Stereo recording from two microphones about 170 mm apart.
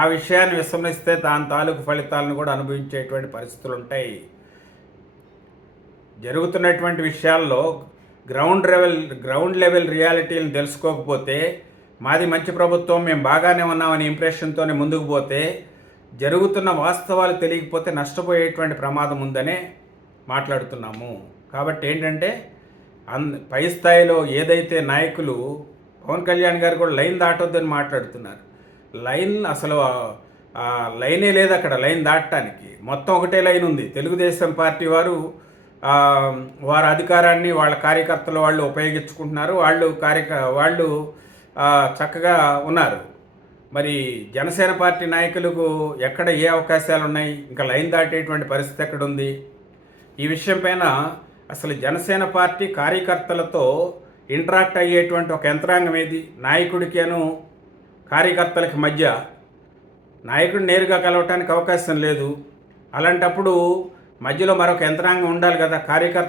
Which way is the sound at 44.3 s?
15° left (ahead or behind).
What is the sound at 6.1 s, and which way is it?
A man's voice, 15° left (ahead or behind).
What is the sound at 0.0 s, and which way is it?
A man's voice, 15° left (ahead or behind).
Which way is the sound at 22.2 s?
15° left (ahead or behind).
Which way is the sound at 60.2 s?
15° left (ahead or behind).